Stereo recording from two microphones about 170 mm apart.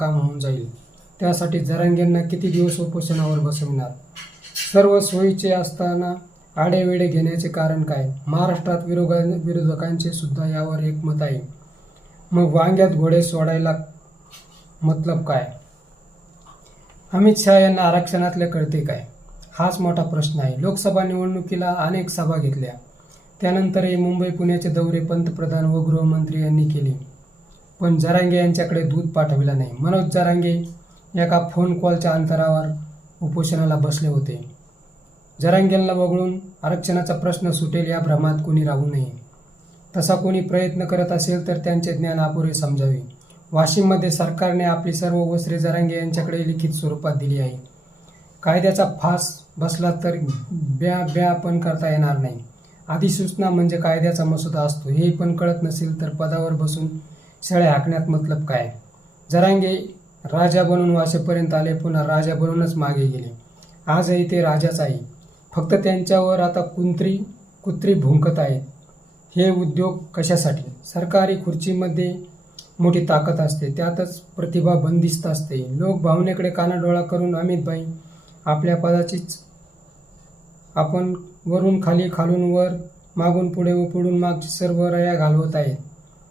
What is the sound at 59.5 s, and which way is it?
A man's voice, 10° right (ahead or behind).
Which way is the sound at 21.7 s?
15° right (ahead or behind).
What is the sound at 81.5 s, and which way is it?
Speech, 10° right (ahead or behind).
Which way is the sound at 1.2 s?
10° right (ahead or behind).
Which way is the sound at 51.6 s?
15° right (ahead or behind).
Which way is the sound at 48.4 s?
15° right (ahead or behind).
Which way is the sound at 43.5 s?
15° right (ahead or behind).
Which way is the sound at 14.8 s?
10° right (ahead or behind).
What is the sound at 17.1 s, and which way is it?
Speech, 15° right (ahead or behind).